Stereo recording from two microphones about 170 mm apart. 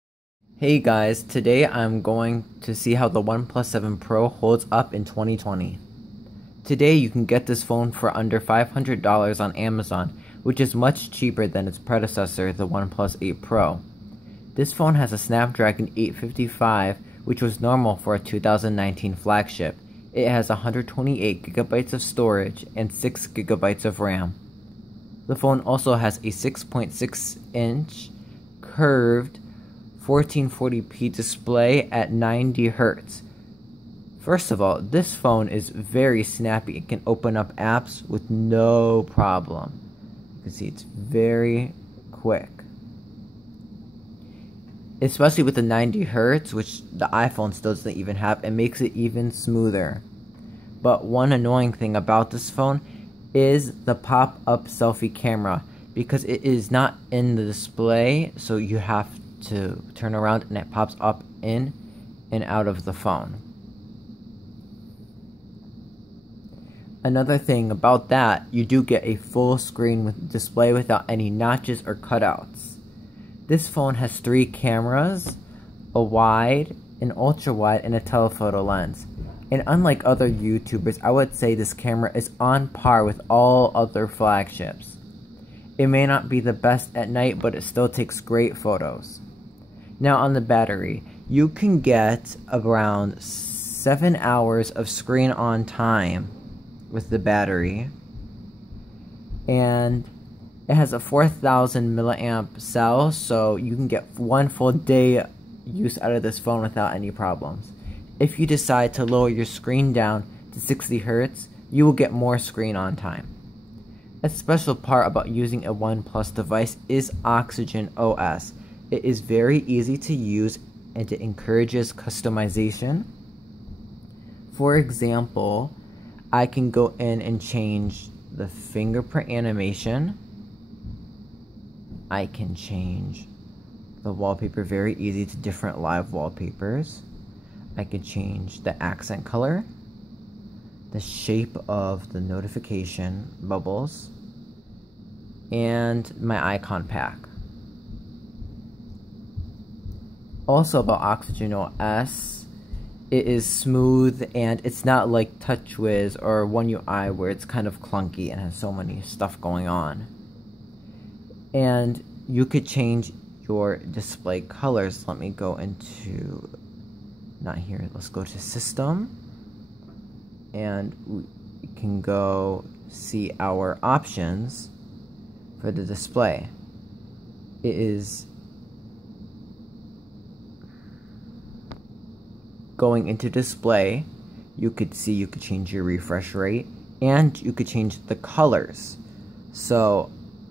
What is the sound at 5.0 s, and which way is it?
Speech, 20° right (ahead or behind).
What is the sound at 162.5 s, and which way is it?
Speech, 5° right (ahead or behind).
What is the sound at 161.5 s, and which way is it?
Speech, 10° left (ahead or behind).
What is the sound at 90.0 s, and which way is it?
Speech, 5° left (ahead or behind).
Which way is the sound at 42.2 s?
20° left (ahead or behind).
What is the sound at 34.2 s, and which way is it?
Speech, centre (ahead or behind).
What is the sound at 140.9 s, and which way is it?
Speech, 5° right (ahead or behind).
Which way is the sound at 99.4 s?
20° left (ahead or behind).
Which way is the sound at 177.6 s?
10° right (ahead or behind).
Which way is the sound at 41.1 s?
10° left (ahead or behind).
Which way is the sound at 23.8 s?
10° left (ahead or behind).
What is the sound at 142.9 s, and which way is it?
Speech, 10° right (ahead or behind).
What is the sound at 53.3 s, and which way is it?
Speech, 10° left (ahead or behind).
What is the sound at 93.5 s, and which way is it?
Speech, 15° left (ahead or behind).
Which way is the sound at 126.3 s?
Centre (ahead or behind).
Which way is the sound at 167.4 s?
10° right (ahead or behind).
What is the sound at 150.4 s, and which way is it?
Speech, 15° left (ahead or behind).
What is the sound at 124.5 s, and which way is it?
Speech, 20° left (ahead or behind).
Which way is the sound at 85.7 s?
10° left (ahead or behind).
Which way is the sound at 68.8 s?
10° left (ahead or behind).